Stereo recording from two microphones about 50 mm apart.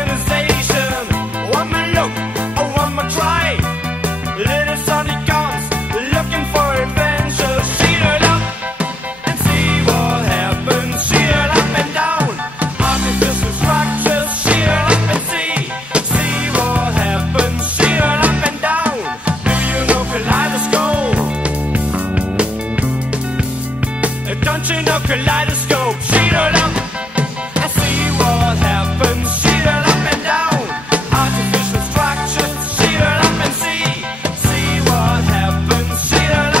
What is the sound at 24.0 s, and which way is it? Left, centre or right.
Music, right.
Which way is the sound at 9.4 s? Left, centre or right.
Right.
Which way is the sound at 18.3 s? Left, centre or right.
Right.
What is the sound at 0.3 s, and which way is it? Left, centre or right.
Music, right.